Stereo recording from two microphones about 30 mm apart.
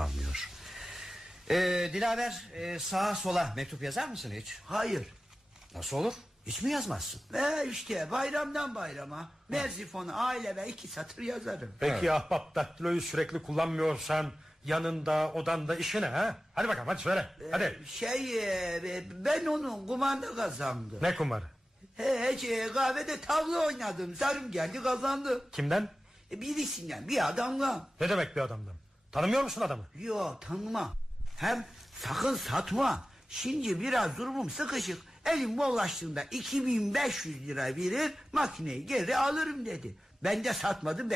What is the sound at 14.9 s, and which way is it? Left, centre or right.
A man's voice, centre.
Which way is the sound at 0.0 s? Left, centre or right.
Centre.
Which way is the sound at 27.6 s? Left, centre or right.
Centre.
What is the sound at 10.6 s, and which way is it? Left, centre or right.
A man's voice, centre.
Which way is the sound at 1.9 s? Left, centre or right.
Centre.